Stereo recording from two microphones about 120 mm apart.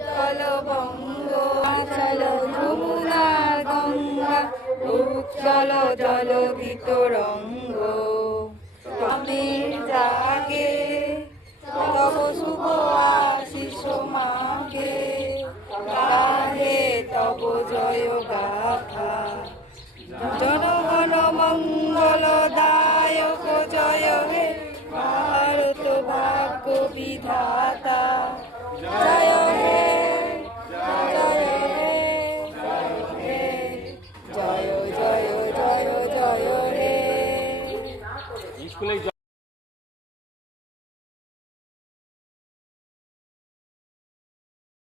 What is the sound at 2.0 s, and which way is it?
Chant, 40° left (ahead or behind).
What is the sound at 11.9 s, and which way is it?
Music, 50° left (ahead or behind).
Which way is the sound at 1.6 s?
35° left (ahead or behind).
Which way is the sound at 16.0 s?
40° left (ahead or behind).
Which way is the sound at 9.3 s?
35° left (ahead or behind).